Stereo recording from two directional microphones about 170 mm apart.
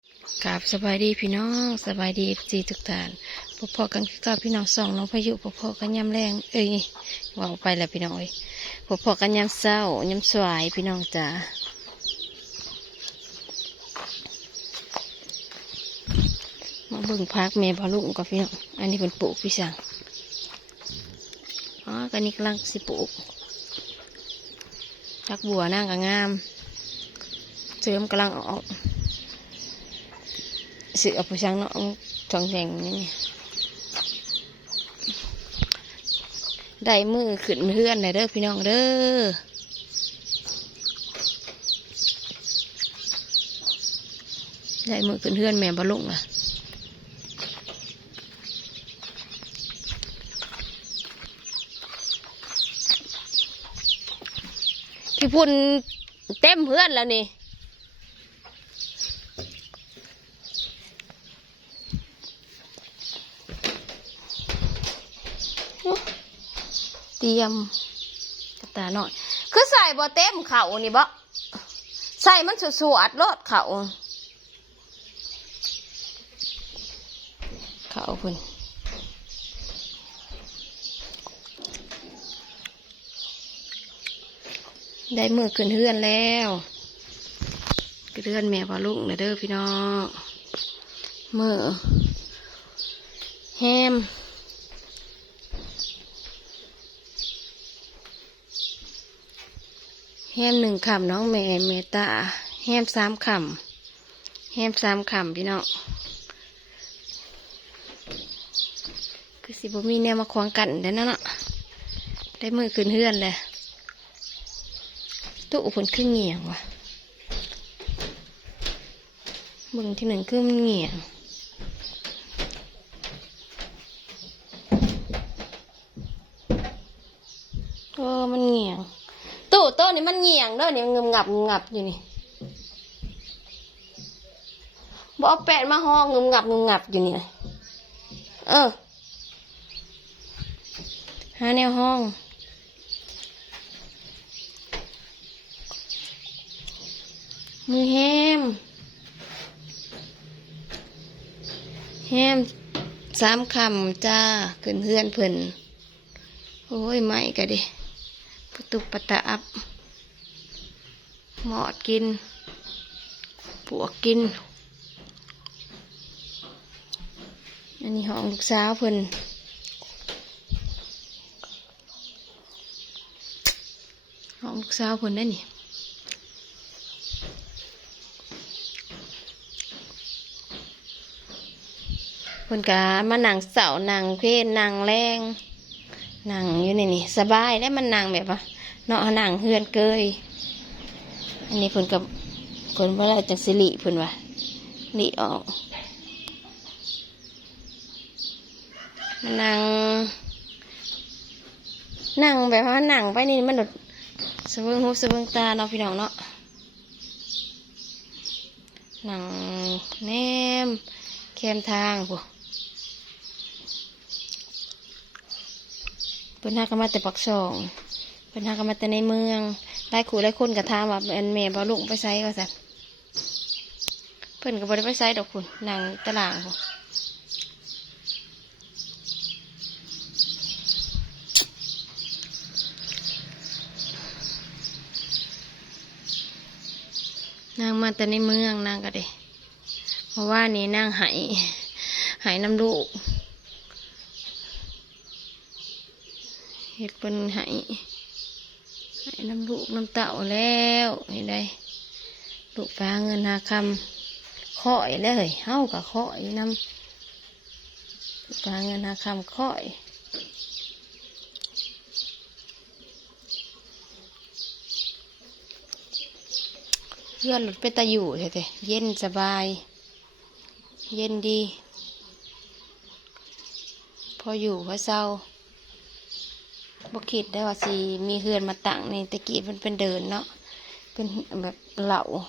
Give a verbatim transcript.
กราบสบายดีพี่น้องสบายดีจีทุกท่านพอๆกันกับพี่น้องสองน้องพายุพอๆกันยำแรงเอ้ยว่าไปแล้วพี่น้องเอ้ยพอๆกันยำเศร้ายำสวายพี่น้องจ๋ามาเบิ่งพักแม่พอลุงกับพี่น้องอันนี้เป็นปลูกพี่สั่งอ๋อกันนี้กำลังสิปลูกพักบัวนั่งกับงามเจิมกำลังออกสือเอาผู้ช่างเนาะทองแดงนี่ได้มือขึ้นเฮือนเลยเด้อพี่น้องเด้อได้มือขึ้นเฮือนแม่บะลุงอ่ะพี่พุ่นเต็มเฮือนแล้วนี่เตรียมกระตาหน่อยคือใส่บ่เต็มเข่านี่บ่ใส่มันสวดๆรถเข่าเข่าพุ่นได้มือขึ้นเฮือนแล้วเฮือนแม่พาลุงนะเด้อพี่น้องมือแฮมแฮมหนึ่งคำน้องแม่เมตาแฮมสามคำแฮมสามคำพี่น้องคือสิบมีแนวมาควงกันเด้อนั่นเนาะได้มือขึ้นเฮือนเลยตู้ผลขึ้นเงี่ยงว่ะบึงที่หนึ่งขึ้นเงี่ยงเออมันเงี่ยงตู้โต๊ะนี่มันเงี่ยงเด้อนี่เงือบงับงับอยู่นี่บ่เอาแปะมาห่อเงือบงับเงือบงับอยู่นี่เออหาแนวห้องมือแฮมแฮมสามคำจ้าขึ้นเฮือนเพิ่นโอ้ยไม่กะดิประตูประตาอับหมอดกินปวกกินอันนี้ห้องลูกสาวเพิ่นห้องลูกสาวเพิ่นได้นี่เพิ่นกะมานั่งเสานั่งเพลนนั่งแรงนั่งอยู่นี่นี่สบายแล้วมันนั่งแบบว่าเนาะนั่งเฮือนเกยอันนี้เพิ่นกับเพิ่นว่าจังสิริเพิ่นว่าลิออกมันนั่งนั่งแบบว่านั่งไปนี่มันหลุดสะเบิงหูสะเบิงตาเนาะพี่น้องเนาะนั่งแนมแคมทางพวกเพิ่นหากันมาแต่ปักช่องเพิ่นหากันมาแต่ในเมืองหลายคู่หลายคนก็ถามว่าอันแม่บ่ลุงไปไสว่าซั่นเพิ่นก็บ่ได้ไปไสดอกพุ่นนั่งตารางพุ่นนั่งมาแต่ในเมืองนั่งก็ได้เพราะว่านี่นั่งหายหายน้ำลูกเห็ดเป็นหายหายน้ำลูกน้ำเต่าแล้วเห็นได้ลูกฟ้าเงินหาคำค่อยเลยเฮ้ากับค่อยน้ำลูกฟ้าเงินหาคำค่อยเพื่อนหลุดไปตะอยู่เถอะเย็นสบายเย็นดีพออยู่พอเศร้าบ่คิดได้ว่าสิมีเฮือนมาตั้งในตะกี้มันเป็นเดินเนาะเป็นแบบเหล่า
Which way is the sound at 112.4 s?
Centre (ahead or behind).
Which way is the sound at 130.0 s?
20° left (ahead or behind).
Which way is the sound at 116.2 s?
10° left (ahead or behind).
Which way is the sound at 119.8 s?
10° left (ahead or behind).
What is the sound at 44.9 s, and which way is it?
A woman's voice, 5° left (ahead or behind).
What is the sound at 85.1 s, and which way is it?
A woman's voice, 10° left (ahead or behind).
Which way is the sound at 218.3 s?
5° left (ahead or behind).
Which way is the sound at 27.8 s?
15° left (ahead or behind).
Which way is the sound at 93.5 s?
25° left (ahead or behind).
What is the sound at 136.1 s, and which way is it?
A woman's voice, 20° left (ahead or behind).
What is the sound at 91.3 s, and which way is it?
Speech, 25° left (ahead or behind).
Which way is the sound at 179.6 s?
10° left (ahead or behind).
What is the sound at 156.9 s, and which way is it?
A woman's voice, centre (ahead or behind).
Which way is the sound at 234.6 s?
60° left (ahead or behind).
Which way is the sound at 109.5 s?
10° left (ahead or behind).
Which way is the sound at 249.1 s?
10° left (ahead or behind).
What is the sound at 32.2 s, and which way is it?
A woman's voice, 10° left (ahead or behind).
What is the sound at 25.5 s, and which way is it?
A woman's voice, 5° left (ahead or behind).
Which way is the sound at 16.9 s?
10° left (ahead or behind).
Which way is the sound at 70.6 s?
15° left (ahead or behind).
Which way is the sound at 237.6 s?
5° left (ahead or behind).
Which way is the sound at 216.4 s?
10° left (ahead or behind).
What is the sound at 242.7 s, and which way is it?
Speech, 10° left (ahead or behind).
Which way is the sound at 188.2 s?
5° left (ahead or behind).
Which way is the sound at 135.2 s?
40° left (ahead or behind).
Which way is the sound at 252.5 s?
10° right (ahead or behind).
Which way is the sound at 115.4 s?
Centre (ahead or behind).